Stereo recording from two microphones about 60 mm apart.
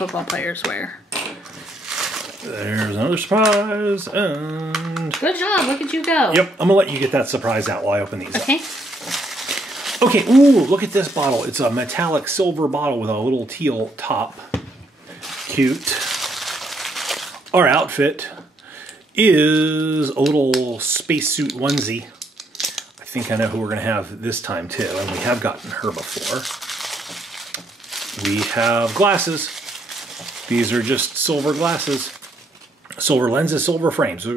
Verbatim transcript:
football players wear. There's another surprise, and... Good job, look at you go. Yep, I'm gonna let you get that surprise out while I open these. Okay. Okay, ooh, look at this bottle. It's a metallic silver bottle with a little teal top. Cute. Our outfit is a little spacesuit onesie. I think I know who we're gonna have this time too, and we have gotten her before. We have glasses. These are just silver glasses. Silver lenses, silver frames.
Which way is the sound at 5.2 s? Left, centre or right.
Left.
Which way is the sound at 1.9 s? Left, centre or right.
Centre.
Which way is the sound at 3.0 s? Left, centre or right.
Right.